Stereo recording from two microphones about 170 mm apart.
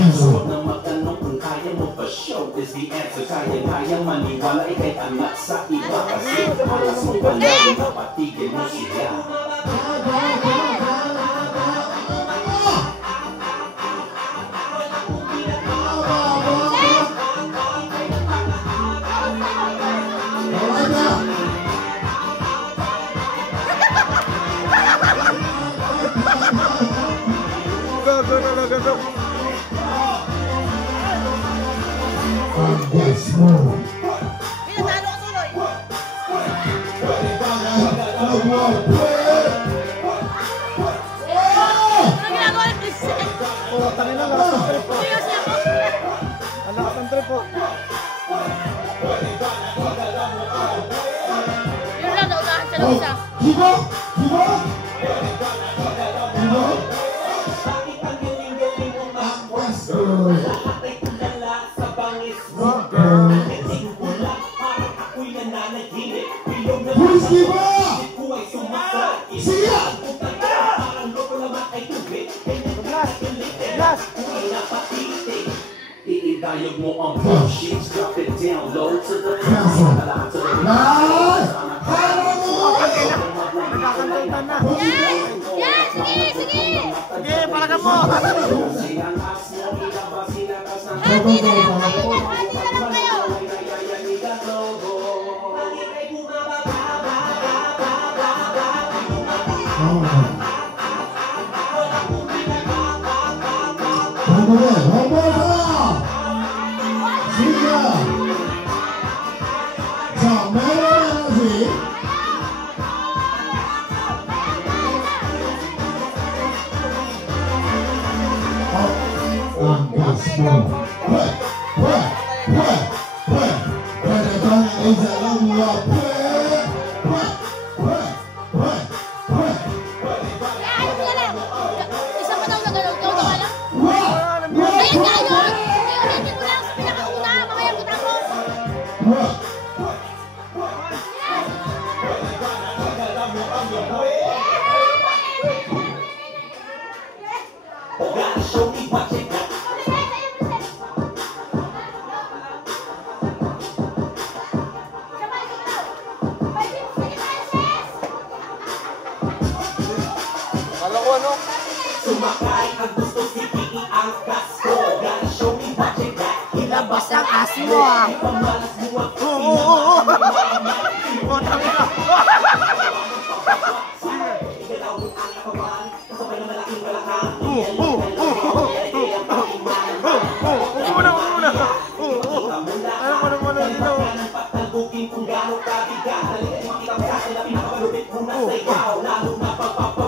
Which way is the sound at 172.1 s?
10° left (ahead or behind).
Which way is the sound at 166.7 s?
20° left (ahead or behind).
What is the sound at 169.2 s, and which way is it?
Music, 20° left (ahead or behind).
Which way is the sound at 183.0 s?
20° left (ahead or behind).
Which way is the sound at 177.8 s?
15° left (ahead or behind).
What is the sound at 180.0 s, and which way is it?
Music, 10° left (ahead or behind).